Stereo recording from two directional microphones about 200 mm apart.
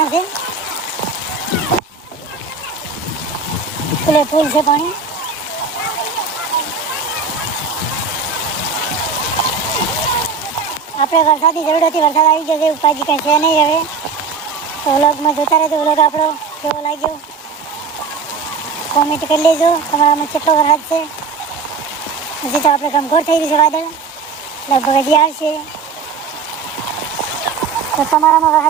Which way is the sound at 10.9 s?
25° left (ahead or behind).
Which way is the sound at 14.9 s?
25° left (ahead or behind).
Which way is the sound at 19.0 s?
15° left (ahead or behind).